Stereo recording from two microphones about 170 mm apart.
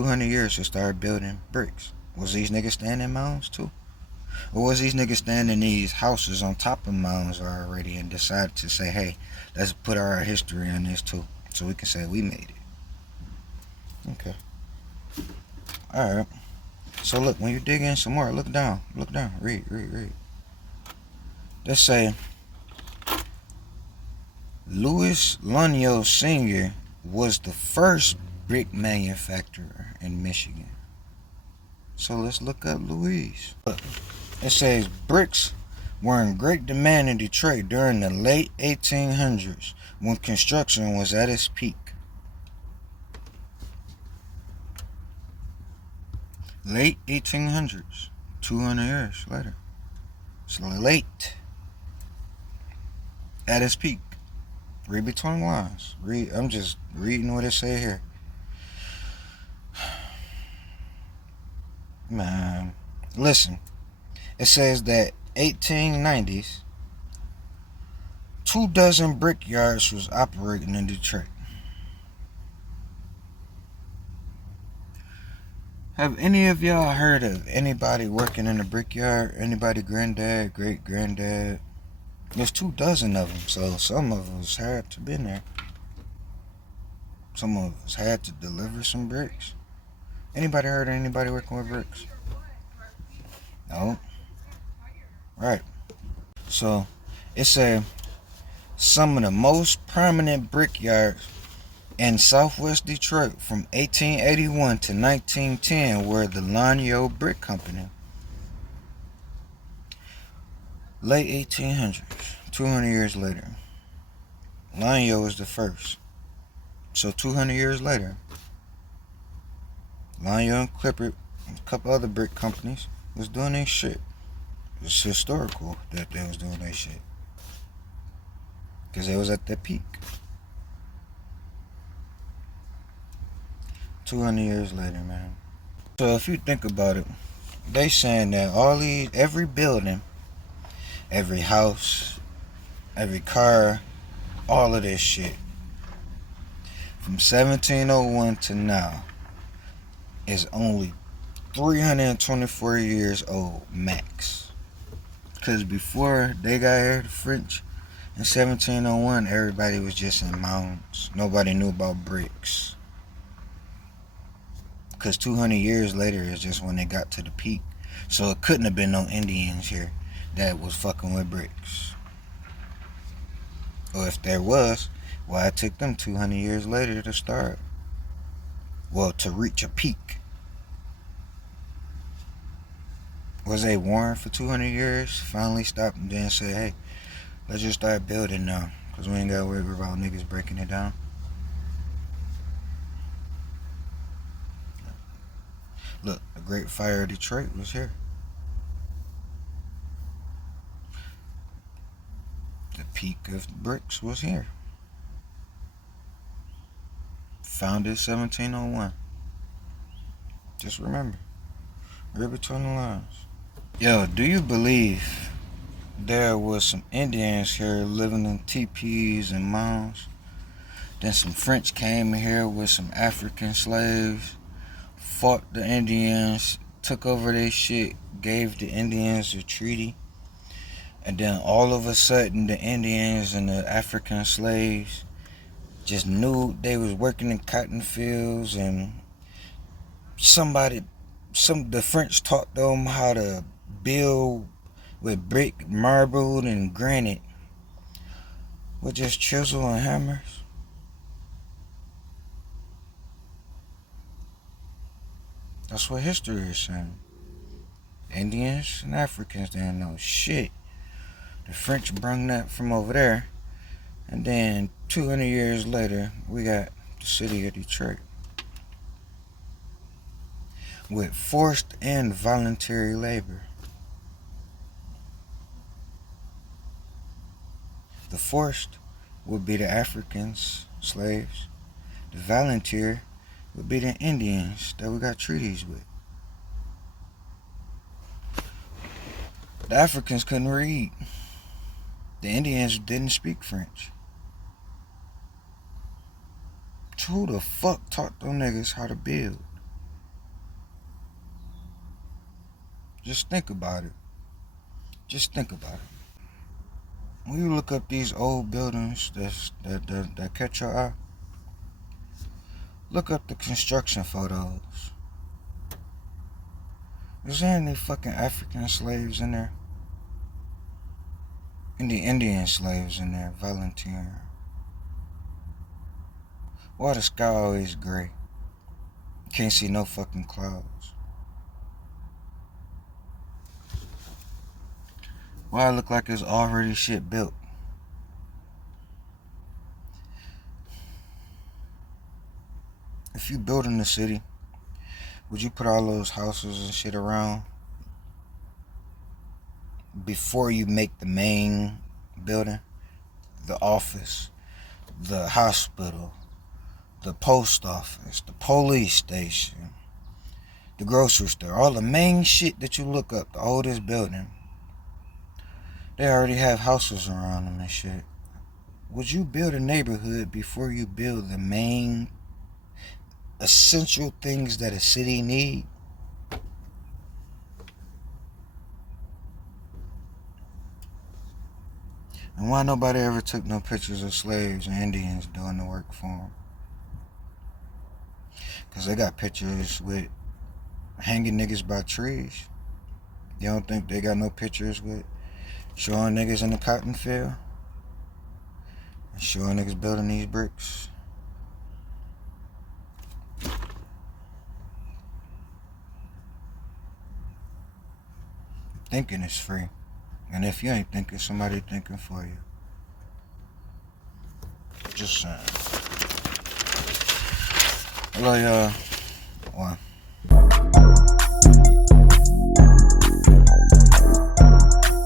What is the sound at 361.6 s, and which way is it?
Speech, 45° right (ahead or behind).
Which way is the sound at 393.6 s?
40° right (ahead or behind).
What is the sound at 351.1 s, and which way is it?
Speech, 45° right (ahead or behind).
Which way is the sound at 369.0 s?
45° right (ahead or behind).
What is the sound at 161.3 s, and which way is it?
Speech, 50° right (ahead or behind).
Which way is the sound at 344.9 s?
40° right (ahead or behind).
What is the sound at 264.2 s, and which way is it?
Speech, 45° right (ahead or behind).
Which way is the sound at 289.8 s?
45° right (ahead or behind).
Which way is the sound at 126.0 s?
50° right (ahead or behind).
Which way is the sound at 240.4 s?
50° right (ahead or behind).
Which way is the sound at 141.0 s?
45° right (ahead or behind).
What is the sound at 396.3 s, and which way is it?
Speech, 40° right (ahead or behind).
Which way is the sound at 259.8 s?
40° right (ahead or behind).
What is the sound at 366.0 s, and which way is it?
Speech, 40° right (ahead or behind).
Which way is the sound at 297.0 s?
40° right (ahead or behind).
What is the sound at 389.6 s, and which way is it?
Speech, 40° right (ahead or behind).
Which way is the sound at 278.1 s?
40° right (ahead or behind).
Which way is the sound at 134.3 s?
45° right (ahead or behind).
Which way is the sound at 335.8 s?
45° right (ahead or behind).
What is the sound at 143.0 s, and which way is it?
Speech, 45° right (ahead or behind).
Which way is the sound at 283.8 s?
45° right (ahead or behind).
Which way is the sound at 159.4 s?
55° right (ahead or behind).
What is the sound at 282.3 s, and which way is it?
Speech, 45° right (ahead or behind).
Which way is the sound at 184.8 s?
50° right (ahead or behind).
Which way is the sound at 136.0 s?
55° right (ahead or behind).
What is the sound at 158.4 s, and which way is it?
Speech, 50° right (ahead or behind).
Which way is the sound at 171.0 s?
15° right (ahead or behind).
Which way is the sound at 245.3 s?
50° right (ahead or behind).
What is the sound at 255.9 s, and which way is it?
Speech, 45° right (ahead or behind).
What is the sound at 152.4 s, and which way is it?
Speech, 40° right (ahead or behind).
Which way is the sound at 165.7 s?
50° right (ahead or behind).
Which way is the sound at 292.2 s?
45° right (ahead or behind).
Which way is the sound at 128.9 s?
40° right (ahead or behind).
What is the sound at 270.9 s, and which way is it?
Speech, 45° right (ahead or behind).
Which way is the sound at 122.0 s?
40° right (ahead or behind).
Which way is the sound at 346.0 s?
40° right (ahead or behind).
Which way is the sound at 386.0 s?
5° right (ahead or behind).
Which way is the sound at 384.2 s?
40° right (ahead or behind).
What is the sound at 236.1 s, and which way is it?
Speech, 45° right (ahead or behind).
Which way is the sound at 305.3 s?
45° right (ahead or behind).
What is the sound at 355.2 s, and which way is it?
Speech, 40° right (ahead or behind).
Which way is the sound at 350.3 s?
15° right (ahead or behind).